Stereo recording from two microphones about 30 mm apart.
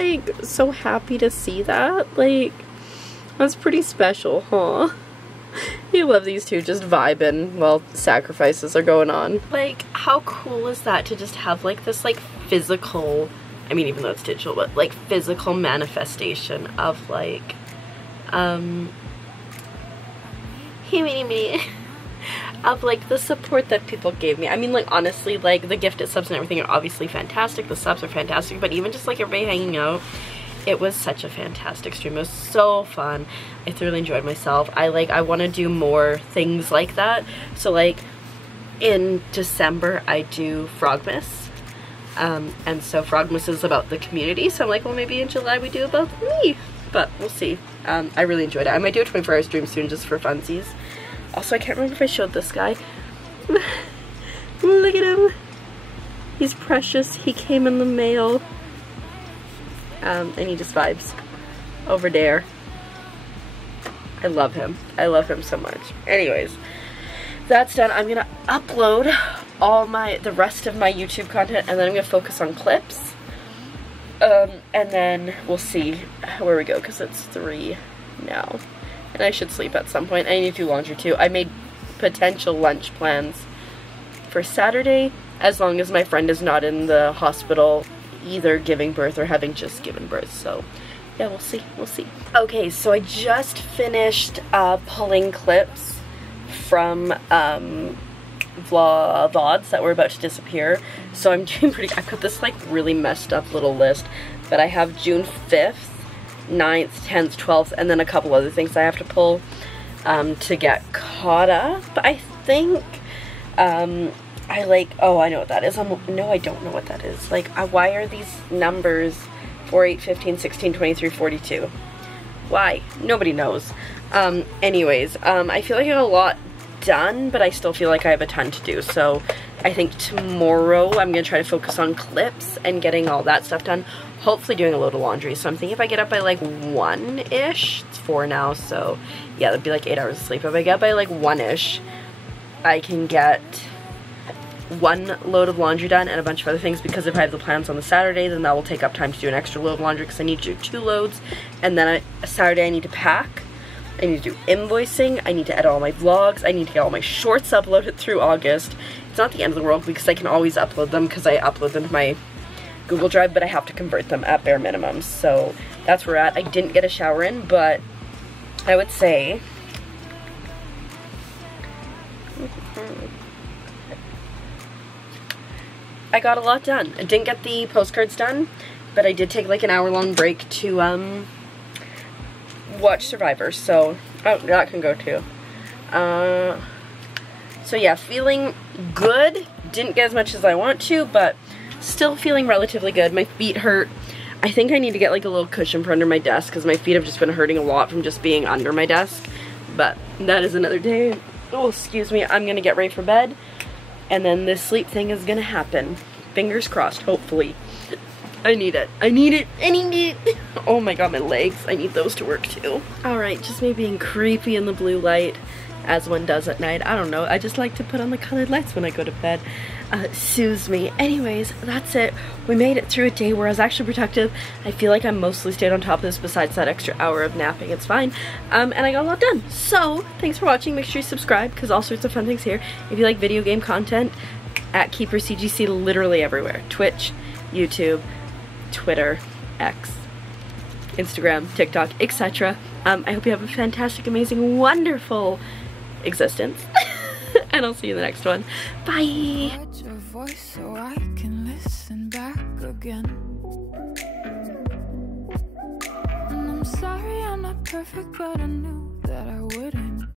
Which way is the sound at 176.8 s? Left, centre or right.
Centre.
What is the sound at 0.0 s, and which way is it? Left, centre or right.
Speech, centre.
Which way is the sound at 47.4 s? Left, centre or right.
Centre.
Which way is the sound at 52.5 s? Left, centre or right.
Centre.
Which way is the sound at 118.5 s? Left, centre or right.
Centre.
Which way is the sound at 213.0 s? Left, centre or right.
Centre.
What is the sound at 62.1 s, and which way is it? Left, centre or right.
Speech, right.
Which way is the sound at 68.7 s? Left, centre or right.
Right.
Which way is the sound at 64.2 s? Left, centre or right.
Right.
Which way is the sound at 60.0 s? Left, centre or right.
Right.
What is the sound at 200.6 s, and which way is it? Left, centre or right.
Speech, centre.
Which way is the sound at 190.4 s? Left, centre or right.
Centre.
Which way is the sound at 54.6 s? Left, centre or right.
Right.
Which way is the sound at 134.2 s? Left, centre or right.
Centre.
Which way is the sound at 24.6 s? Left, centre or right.
Left.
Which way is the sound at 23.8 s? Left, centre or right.
Centre.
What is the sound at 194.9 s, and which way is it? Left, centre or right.
Speech, centre.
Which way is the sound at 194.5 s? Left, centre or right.
Centre.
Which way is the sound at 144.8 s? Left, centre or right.
Centre.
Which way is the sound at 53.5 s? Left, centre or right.
Right.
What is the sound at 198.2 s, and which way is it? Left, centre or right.
Speech, centre.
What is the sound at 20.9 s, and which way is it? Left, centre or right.
Speech, centre.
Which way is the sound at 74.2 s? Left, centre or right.
Centre.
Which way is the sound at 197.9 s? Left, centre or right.
Right.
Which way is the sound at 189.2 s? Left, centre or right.
Centre.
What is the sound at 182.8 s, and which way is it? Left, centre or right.
Speech, centre.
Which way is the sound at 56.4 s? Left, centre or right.
Right.